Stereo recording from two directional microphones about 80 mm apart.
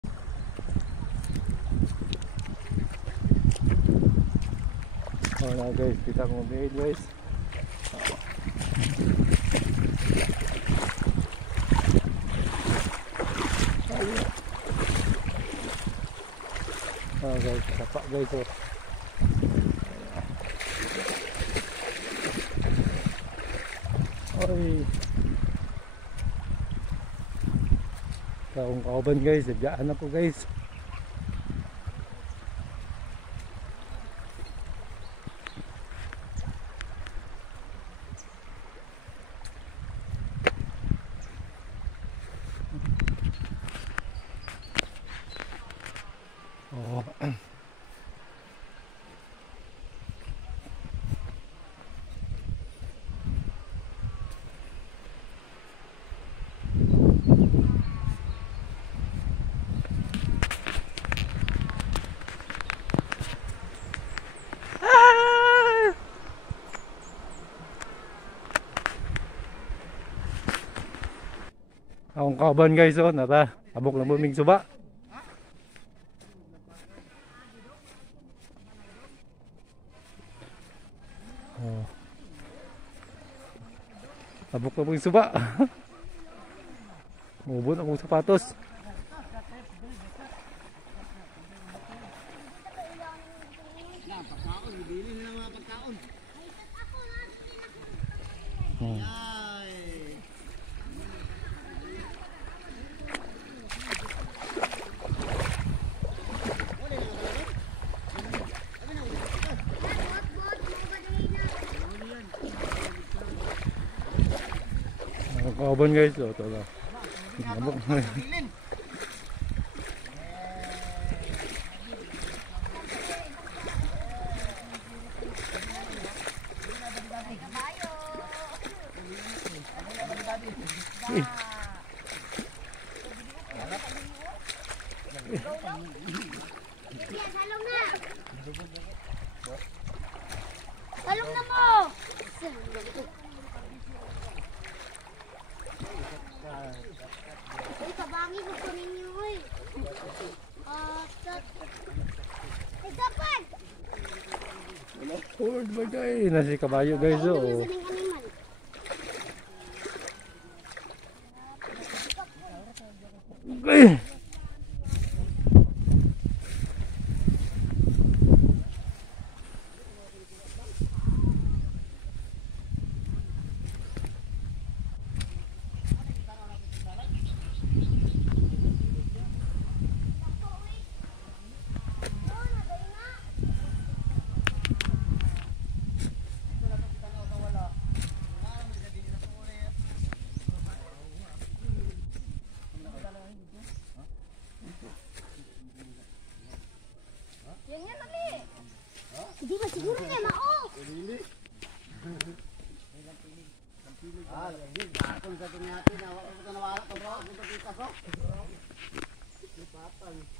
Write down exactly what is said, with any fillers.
Wala guys, kita ko mabihid guys. Oh guys, tapak guys tu. Oi. Kaong kauban guys, biyaan ako guys. Oh. Akong kauban guys, oh, nata, abok lang buming suba. Oh. Abok lang buming suba. Ubon akong sapatos. Hmm. Kauban guys, oh, ito lang. Nabok na yun. Eh. Salong na! Salong na mo! Uy, kabangi mo po ninyo, uy. Ah, stop. Eh, dapat! Forward ba guys? Nasi kabayo guys, oh. Okay. Hindi ba siguro niya mao? Hindi. Ah, hindi. Bakit sa tingin natin, nawala ko nawala ko bro, kung kita ko. Lipatan.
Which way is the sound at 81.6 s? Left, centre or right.
Centre.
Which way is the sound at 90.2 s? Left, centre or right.
Right.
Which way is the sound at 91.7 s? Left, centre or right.
Centre.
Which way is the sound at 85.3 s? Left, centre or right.
Right.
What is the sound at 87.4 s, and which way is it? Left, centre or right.
Speech, centre.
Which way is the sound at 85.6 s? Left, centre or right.
Centre.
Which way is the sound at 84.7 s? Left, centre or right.
Centre.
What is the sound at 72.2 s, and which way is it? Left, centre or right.
A man's voice, centre.